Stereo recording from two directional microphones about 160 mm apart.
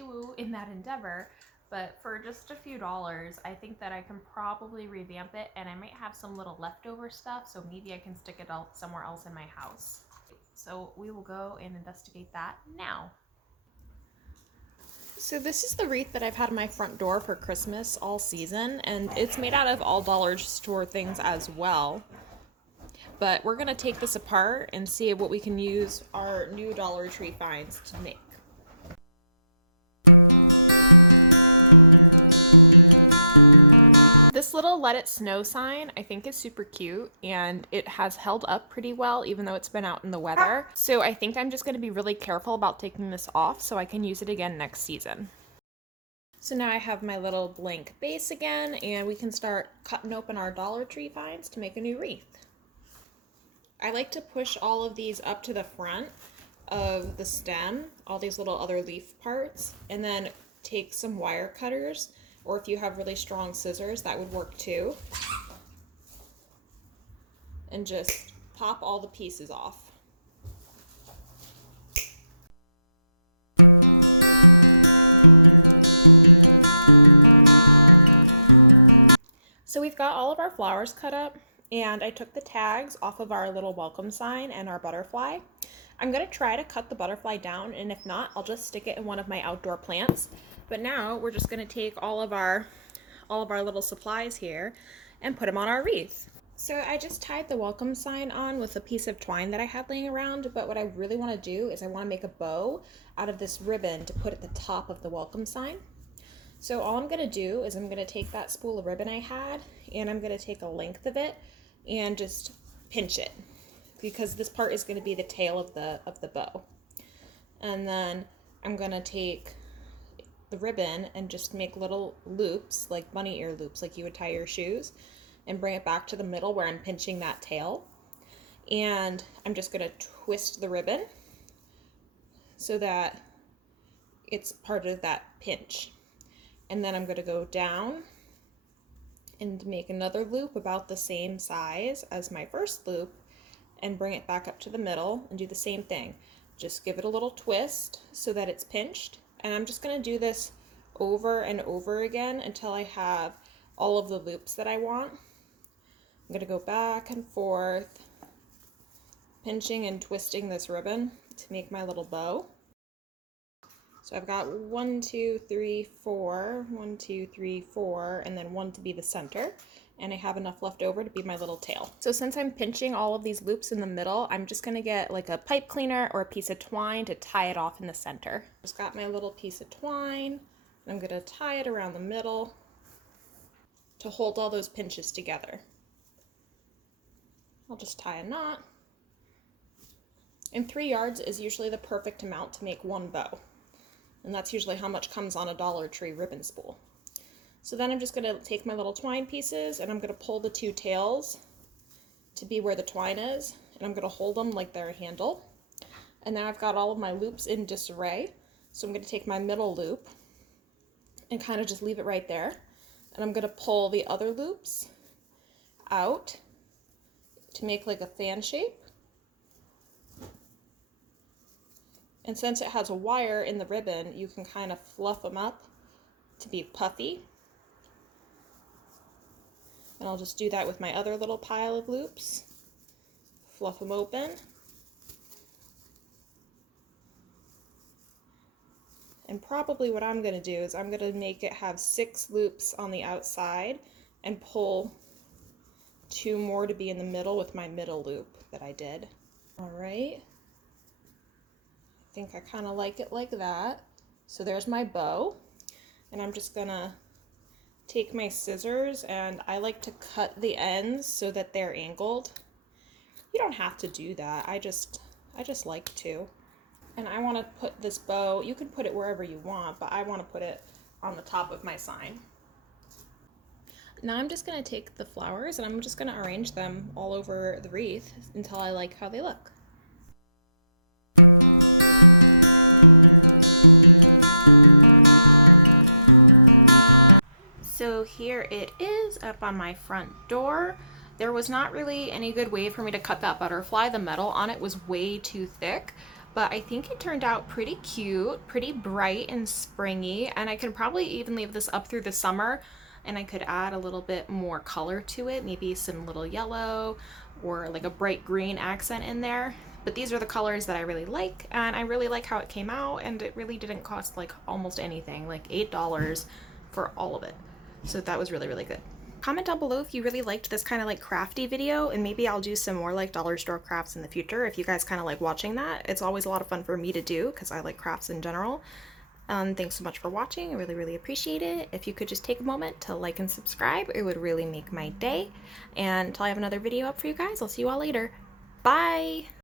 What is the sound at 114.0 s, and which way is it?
Speech, 35° right (ahead or behind).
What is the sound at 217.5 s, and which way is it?
Speech, 30° right (ahead or behind).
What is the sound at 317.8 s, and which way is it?
Speech, centre (ahead or behind).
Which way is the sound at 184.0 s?
40° right (ahead or behind).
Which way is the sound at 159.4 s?
35° right (ahead or behind).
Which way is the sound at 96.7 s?
45° right (ahead or behind).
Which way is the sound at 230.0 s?
30° right (ahead or behind).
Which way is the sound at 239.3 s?
30° right (ahead or behind).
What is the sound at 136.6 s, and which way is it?
Speech, 35° right (ahead or behind).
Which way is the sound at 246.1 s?
30° right (ahead or behind).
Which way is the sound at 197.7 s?
35° right (ahead or behind).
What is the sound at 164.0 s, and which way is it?
Speech, 35° right (ahead or behind).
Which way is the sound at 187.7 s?
30° right (ahead or behind).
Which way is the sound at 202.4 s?
35° right (ahead or behind).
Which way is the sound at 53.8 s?
45° right (ahead or behind).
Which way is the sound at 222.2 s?
30° right (ahead or behind).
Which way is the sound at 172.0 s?
15° right (ahead or behind).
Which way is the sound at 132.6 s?
35° right (ahead or behind).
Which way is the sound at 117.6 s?
35° right (ahead or behind).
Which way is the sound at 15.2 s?
40° right (ahead or behind).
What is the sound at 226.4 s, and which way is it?
A woman's voice, 30° right (ahead or behind).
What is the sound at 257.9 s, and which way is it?
Speech, 40° right (ahead or behind).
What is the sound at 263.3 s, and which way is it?
Speech, 30° right (ahead or behind).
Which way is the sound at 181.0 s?
35° right (ahead or behind).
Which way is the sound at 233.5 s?
30° right (ahead or behind).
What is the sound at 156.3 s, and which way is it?
Speech, 35° right (ahead or behind).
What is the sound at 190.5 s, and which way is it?
Speech, 35° right (ahead or behind).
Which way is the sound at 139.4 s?
35° right (ahead or behind).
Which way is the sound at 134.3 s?
35° right (ahead or behind).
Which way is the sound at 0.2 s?
5° left (ahead or behind).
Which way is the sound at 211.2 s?
35° right (ahead or behind).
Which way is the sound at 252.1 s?
30° right (ahead or behind).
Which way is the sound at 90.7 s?
10° right (ahead or behind).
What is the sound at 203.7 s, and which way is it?
Speech, 35° right (ahead or behind).